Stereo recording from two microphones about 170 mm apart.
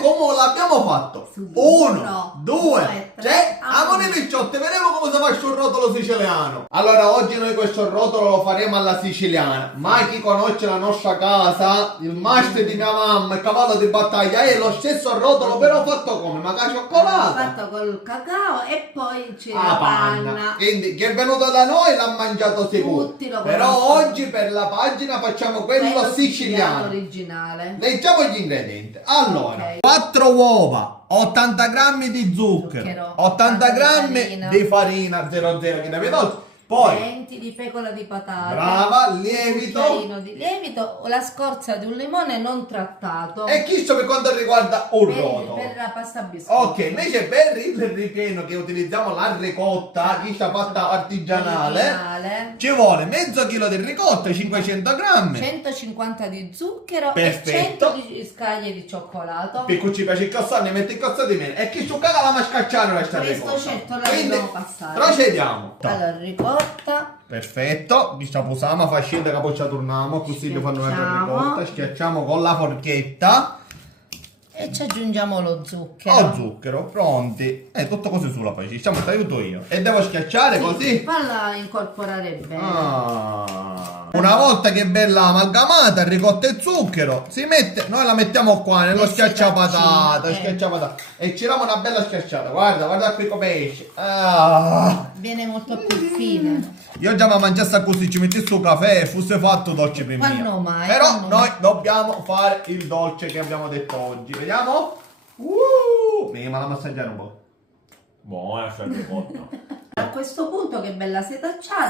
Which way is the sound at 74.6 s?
90° right.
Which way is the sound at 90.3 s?
40° right (ahead or behind).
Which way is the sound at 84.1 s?
60° right (ahead or behind).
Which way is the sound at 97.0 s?
90° right.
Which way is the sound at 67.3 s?
70° right (ahead or behind).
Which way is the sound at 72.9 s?
65° right (ahead or behind).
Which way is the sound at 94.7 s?
50° right (ahead or behind).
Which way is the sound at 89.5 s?
75° right (ahead or behind).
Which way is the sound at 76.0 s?
65° right (ahead or behind).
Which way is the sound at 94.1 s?
40° right (ahead or behind).